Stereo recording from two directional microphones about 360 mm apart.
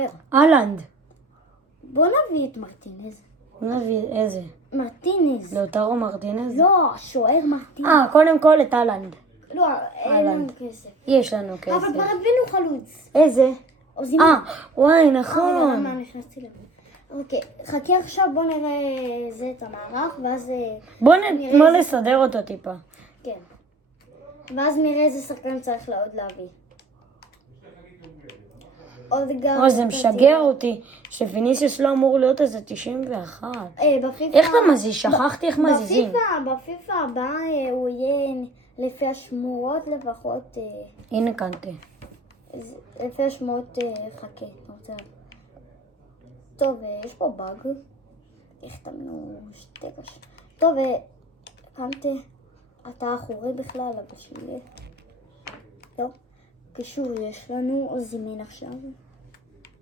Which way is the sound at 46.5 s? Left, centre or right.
Centre.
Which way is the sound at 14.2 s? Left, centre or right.
Centre.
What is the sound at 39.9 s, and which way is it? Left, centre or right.
A woman's voice, centre.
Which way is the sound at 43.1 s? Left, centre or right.
Centre.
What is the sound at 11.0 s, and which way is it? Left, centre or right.
A woman's voice, centre.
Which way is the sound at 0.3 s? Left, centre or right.
Centre.